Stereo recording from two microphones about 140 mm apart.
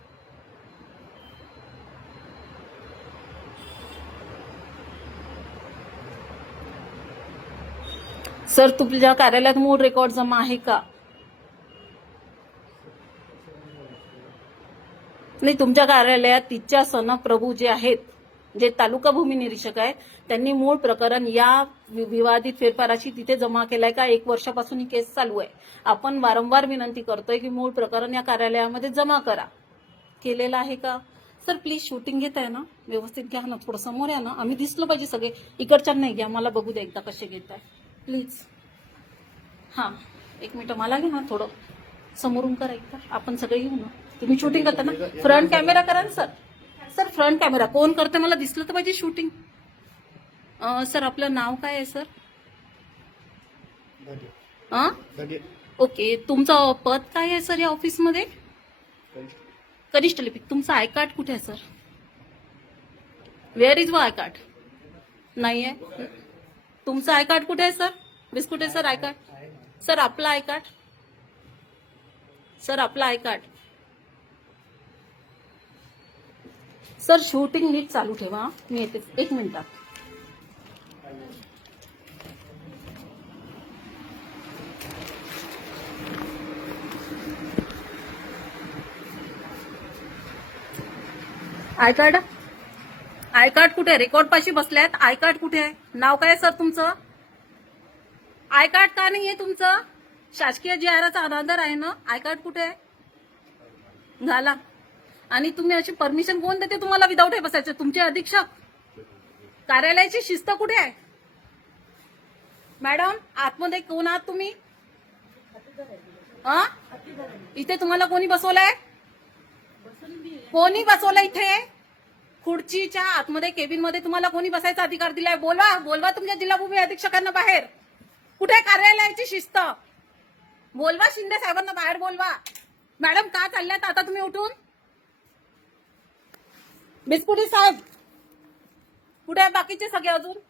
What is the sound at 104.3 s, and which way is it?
A woman's voice, 5° left (ahead or behind).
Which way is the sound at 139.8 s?
10° left (ahead or behind).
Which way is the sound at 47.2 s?
40° right (ahead or behind).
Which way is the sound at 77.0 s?
25° right (ahead or behind).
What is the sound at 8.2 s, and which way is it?
A woman's voice, 60° right (ahead or behind).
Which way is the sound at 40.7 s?
10° right (ahead or behind).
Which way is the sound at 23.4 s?
50° right (ahead or behind).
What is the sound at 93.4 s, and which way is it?
A woman's voice, 15° right (ahead or behind).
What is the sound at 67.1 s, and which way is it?
A woman's voice, 15° right (ahead or behind).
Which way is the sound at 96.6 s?
10° left (ahead or behind).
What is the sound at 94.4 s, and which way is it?
A woman's voice, 10° right (ahead or behind).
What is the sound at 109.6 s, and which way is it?
A woman's voice, 5° left (ahead or behind).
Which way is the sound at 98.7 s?
10° left (ahead or behind).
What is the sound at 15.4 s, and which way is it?
A woman's voice, 55° right (ahead or behind).